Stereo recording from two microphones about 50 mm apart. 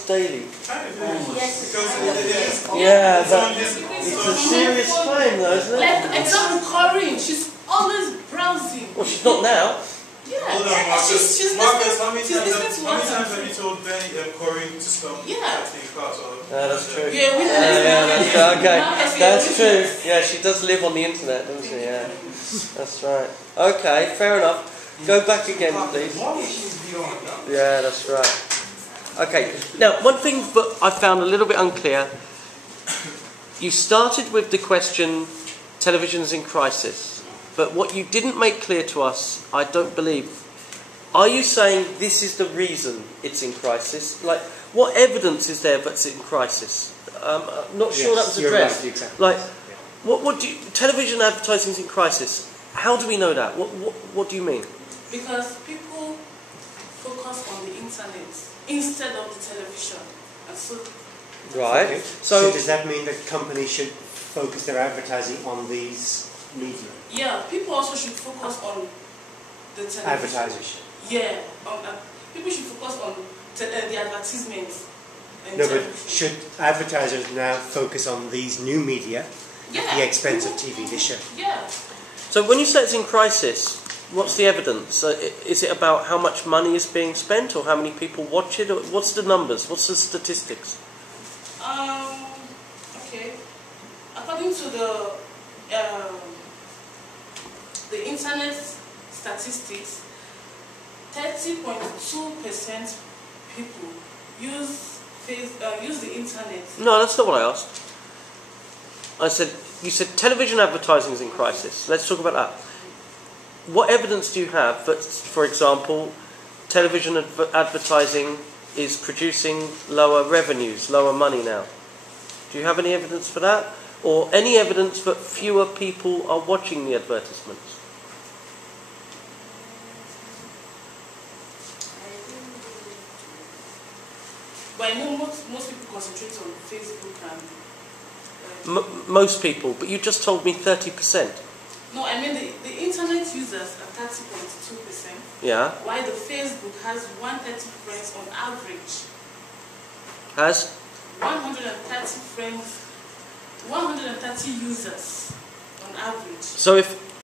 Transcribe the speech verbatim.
daily. Yes. Yeah, but it's a serious claim though, isn't it? Like example Corinne, she's always browsing. Well, she's not now. Yeah, Hold on, Marcus. She's, she's Marcus, how many times, have, how many times have you told Benny and Corinne to stop yeah. taking cars? Yeah, that's true. Yeah, we uh, yeah, that's true. Okay, that's true. Yeah, she does live on the internet, doesn't she? Yeah, that's right. Okay, fair enough. Go back again, please. Yeah, that's right. Okay, now one thing that I found a little bit unclear. You started with the question, television's in crisis, but what you didn't make clear to us, I don't believe, are you saying this is the reason it's in crisis? Like, what evidence is there that it's in crisis? Um, I'm not sure yes, that was addressed. Right, exactly. Like, what, what do you, television advertising is in crisis. How do we know that? What, what, what do you mean? Because people focus on the internet instead of the television. And so, right. Okay. So, so does that mean that companies should focus their advertising on these media? Yeah, people also should focus on the television. Advertisers. Yeah, um, uh, people should focus on te uh, the advertisements. No, television. But should advertisers now focus on these new media yeah. at the expense of T V? They should. Yeah. So when you say it's in crisis, what's the evidence? Uh, is it about how much money is being spent, or how many people watch it? Or what's the numbers? What's the statistics? Um. Okay. According to the um, the internet statistics, thirty point two percent people use face, uh, use the internet. No, that's not what I asked. I said you said television advertising is in crisis. Let's talk about that. What evidence do you have that, for example, television adver advertising is producing lower revenues, lower money now? Do you have any evidence for that? Or any evidence that fewer people are watching the advertisements? Well, I know most, most people concentrate on Facebook and... Uh, M most people, but you just told me thirty percent. No, I mean the, the internet users are thirty point two percent. Yeah. While the Facebook has one hundred thirty friends on average. Has? one hundred thirty friends, one hundred thirty users on average. So if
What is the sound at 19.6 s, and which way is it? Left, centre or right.
Speech, left.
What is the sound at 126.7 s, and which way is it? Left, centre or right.
Speech, centre.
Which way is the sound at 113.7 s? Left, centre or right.
Left.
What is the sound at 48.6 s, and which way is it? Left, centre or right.
Speech, right.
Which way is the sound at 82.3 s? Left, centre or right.
Left.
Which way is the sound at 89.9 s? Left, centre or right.
Left.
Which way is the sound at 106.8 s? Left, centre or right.
Left.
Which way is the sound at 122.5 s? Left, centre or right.
Left.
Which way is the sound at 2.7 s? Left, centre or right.
Centre.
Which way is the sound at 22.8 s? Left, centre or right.
Left.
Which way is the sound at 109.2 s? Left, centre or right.
Left.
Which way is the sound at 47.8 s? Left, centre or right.
Left.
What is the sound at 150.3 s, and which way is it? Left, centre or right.
Speech, left.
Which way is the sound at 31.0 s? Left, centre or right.
Centre.